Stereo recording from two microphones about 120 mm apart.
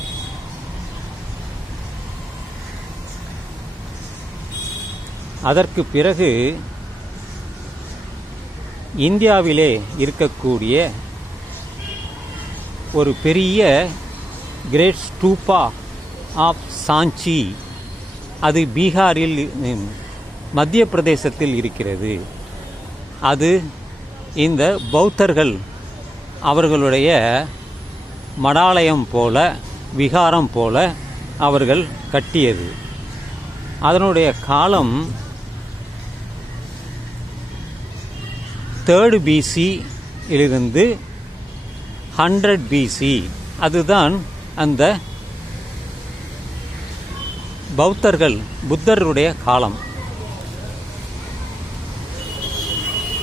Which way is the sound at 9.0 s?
10° right (ahead or behind).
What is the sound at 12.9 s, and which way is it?
Speech, 15° right (ahead or behind).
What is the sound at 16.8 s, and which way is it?
Speech, 5° right (ahead or behind).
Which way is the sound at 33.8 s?
15° right (ahead or behind).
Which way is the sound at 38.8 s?
Centre (ahead or behind).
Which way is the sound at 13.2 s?
Centre (ahead or behind).